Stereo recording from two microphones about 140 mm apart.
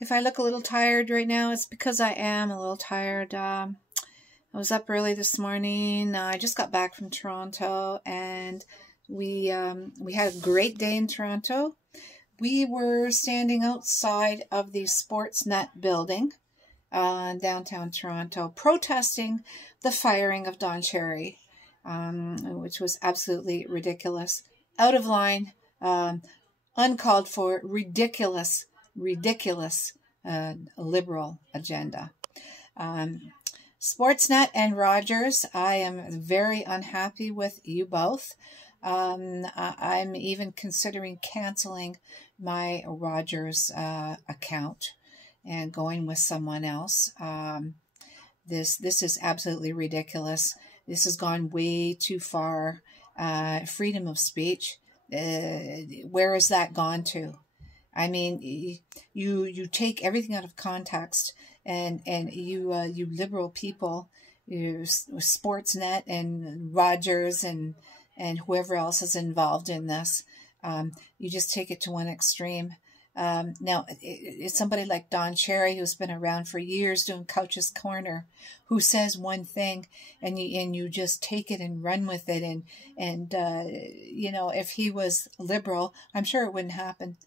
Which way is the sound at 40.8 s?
20° left (ahead or behind).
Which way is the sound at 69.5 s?
60° left (ahead or behind).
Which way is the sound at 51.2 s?
20° left (ahead or behind).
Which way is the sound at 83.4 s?
50° left (ahead or behind).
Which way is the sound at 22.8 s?
15° left (ahead or behind).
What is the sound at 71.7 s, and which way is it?
Speech, 20° left (ahead or behind).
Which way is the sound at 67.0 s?
25° left (ahead or behind).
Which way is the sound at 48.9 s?
55° left (ahead or behind).